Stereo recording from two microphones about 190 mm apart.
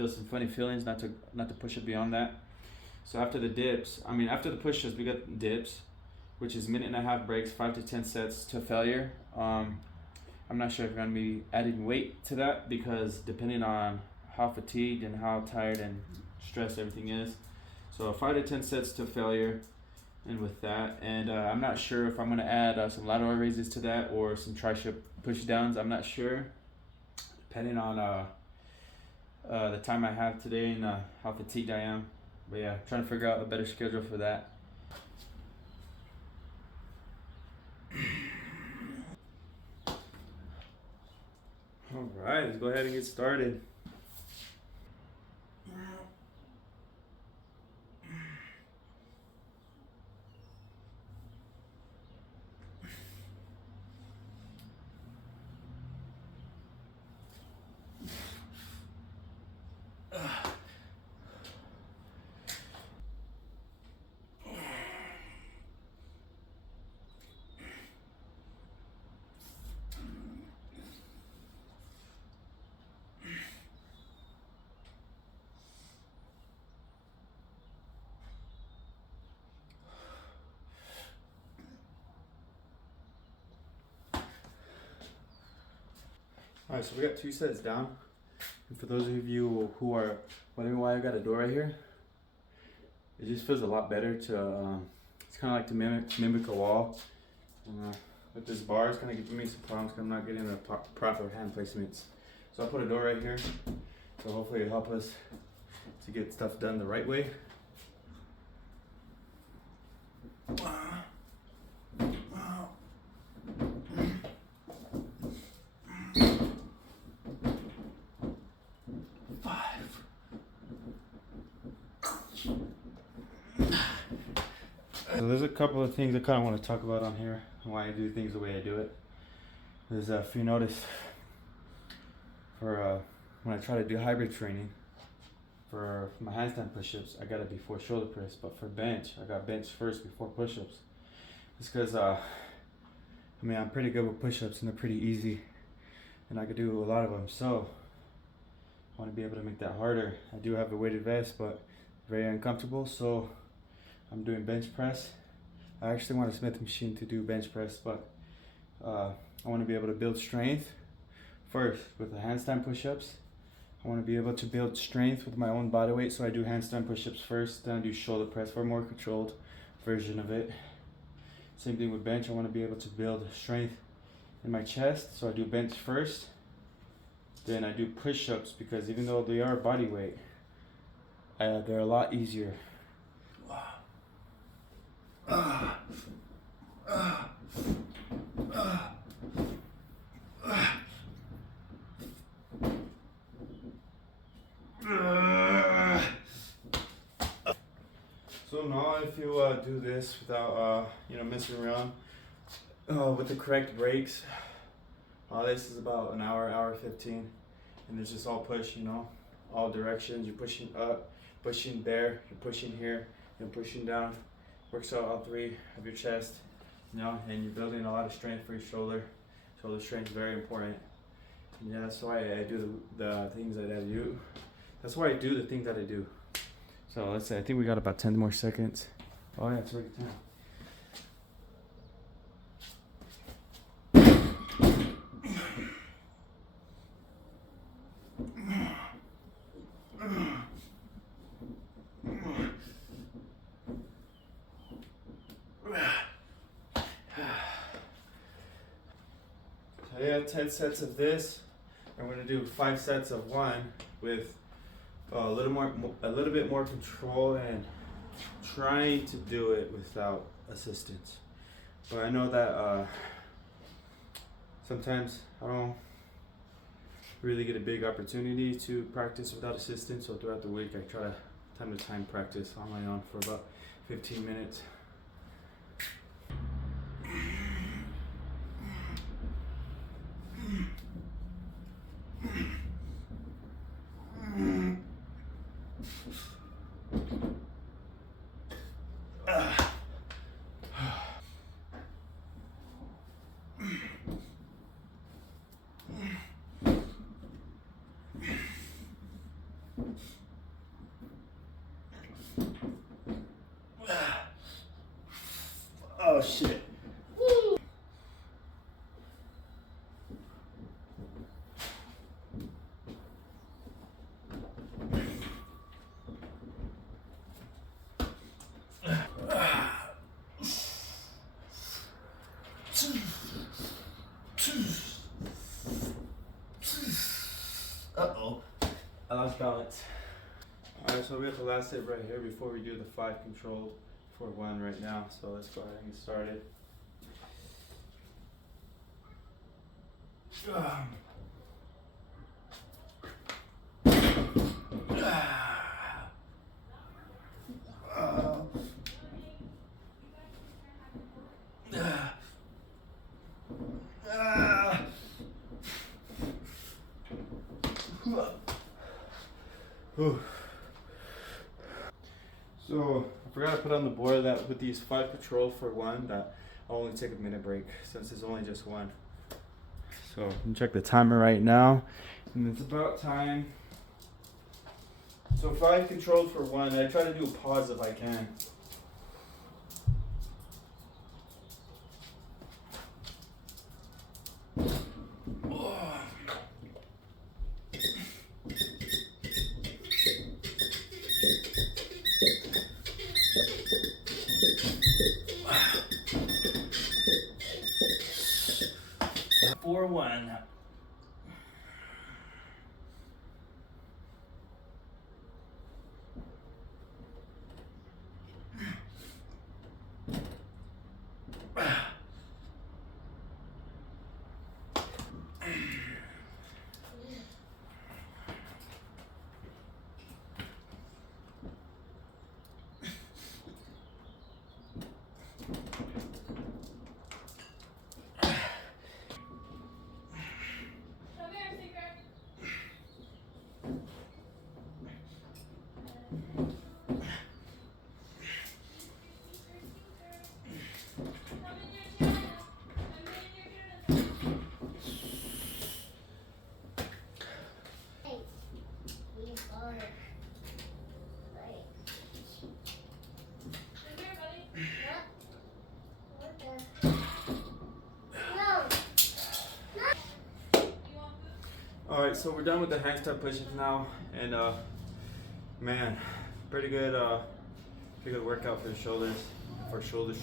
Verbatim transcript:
There's some funny feelings, not to not to push it beyond that. So after the dips, I mean after the pushes, we got dips, which is minute and a half breaks, five to ten sets to failure. Um, I'm not sure if I'm gonna be adding weight to that because depending on how fatigued and how tired and stressed everything is. So five to ten sets to failure, and with that, and uh, I'm not sure if I'm gonna add uh, some lateral raises to that or some tricep push downs. I'm not sure, depending on uh, uh, the time I have today and uh, how fatigued I am. But yeah, trying to figure out a better schedule for that. All right, let's go ahead and get started. All right, so we got two sets down. And for those of you who are wondering why I got a door right here, it just feels a lot better to, um, it's kind of like to mimic, mimic a wall. Uh, with this bar, it's going to give me some problems because I'm not getting the proper hand placements. So I'll put a door right here. So hopefully it'll help us to get stuff done the right way. So there's a couple of things I kind of want to talk about on here, why I do things the way I do it. There's uh, if you notice, for uh, when I try to do hybrid training, for my handstand push-ups, I got it before shoulder press, but for bench, I got bench first before push-ups. It's because, uh, I mean, I'm pretty good with push-ups and they're pretty easy, and I could do a lot of them, so I want to be able to make that harder. I do have a weighted vest, but very uncomfortable, so I'm doing bench press. I actually want a Smith machine to do bench press, but uh, I want to be able to build strength first with the handstand push-ups. I want to be able to build strength with my own body weight, so I do handstand push-ups first, then I do shoulder press for a more controlled version of it. Same thing with bench. I want to be able to build strength in my chest, so I do bench first, then I do push-ups, because even though they are body weight, uh, they're a lot easier. Uh, uh, uh, uh, uh. So now if you uh, do this without uh, you know messing around uh, with the correct breaks, uh, this is about an hour, hour fifteen, and it's just all push, you know, all directions. You're pushing up, pushing there, you're pushing here, you're pushing down. Works out all three of your chest, you know, and you're building a lot of strength for your shoulder. Shoulder strength is very important. And yeah, that's why I do the, the things that I do. That's why I do the things that I do. So let's say, I think we got about ten more seconds. Oh yeah, it's already ten. I have ten sets of this. I'm going to do five sets of one with a little more, a little bit more control and trying to do it without assistance. But I know that uh, sometimes I don't really get a big opportunity to practice without assistance. So throughout the week, I try to time to time practice on my own for about fifteen minutes. Oh shit. Woo. Uh-oh. I lost balance. Alright, so we have the last set right here before we do the five controlled for one right now. So let's go ahead and get started. Um. Whew. So I forgot to put on the board that with these five control for one, that I'll only take a minute break since it's only just one. So I'm gonna check the timer right now, and it's about time. So five controlled for one. I try to do a pause if I can. Four one. Alright, so we're done with the handstand pushes now, and uh, man, pretty good, uh, pretty good workout for the shoulders, for shoulders.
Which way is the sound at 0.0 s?
10° left (ahead or behind).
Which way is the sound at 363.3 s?
10° left (ahead or behind).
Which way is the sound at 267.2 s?
10° left (ahead or behind).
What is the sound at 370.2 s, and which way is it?
Speech, 10° right (ahead or behind).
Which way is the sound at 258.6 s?
15° left (ahead or behind).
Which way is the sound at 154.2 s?
10° left (ahead or behind).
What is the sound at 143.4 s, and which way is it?
Speech, 10° left (ahead or behind).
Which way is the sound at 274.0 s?
15° left (ahead or behind).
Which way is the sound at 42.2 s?
5° left (ahead or behind).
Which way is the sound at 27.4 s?
10° left (ahead or behind).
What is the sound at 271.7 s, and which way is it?
Speech, 15° left (ahead or behind).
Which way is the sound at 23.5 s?
10° left (ahead or behind).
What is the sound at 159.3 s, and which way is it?
Speech, 10° left (ahead or behind).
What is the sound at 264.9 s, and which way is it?
Speech, 10° left (ahead or behind).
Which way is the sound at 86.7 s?
15° left (ahead or behind).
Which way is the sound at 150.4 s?
10° left (ahead or behind).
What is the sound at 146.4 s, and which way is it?
Speech, 10° left (ahead or behind).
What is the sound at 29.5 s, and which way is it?
Speech, 10° left (ahead or behind).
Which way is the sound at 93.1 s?
15° left (ahead or behind).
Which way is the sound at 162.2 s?
10° left (ahead or behind).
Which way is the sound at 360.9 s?
5° left (ahead or behind).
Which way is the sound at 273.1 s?
25° left (ahead or behind).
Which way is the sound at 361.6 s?
10° right (ahead or behind).